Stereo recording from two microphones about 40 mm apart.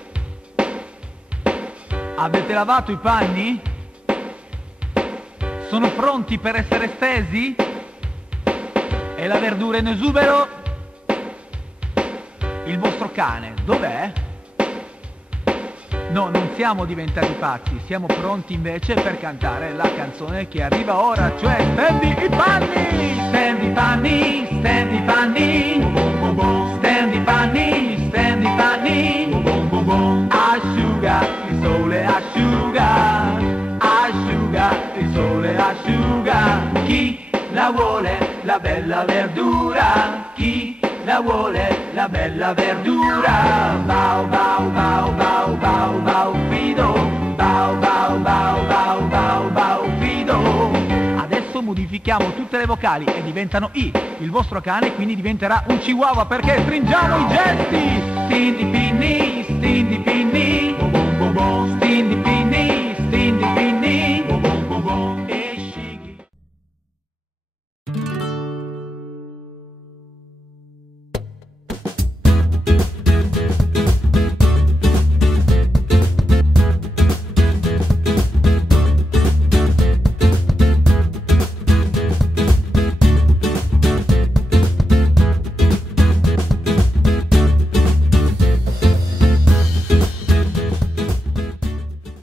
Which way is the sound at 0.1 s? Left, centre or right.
Right.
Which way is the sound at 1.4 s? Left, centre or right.
Right.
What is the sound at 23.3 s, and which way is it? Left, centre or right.
Music, right.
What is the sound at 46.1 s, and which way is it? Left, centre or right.
Music, right.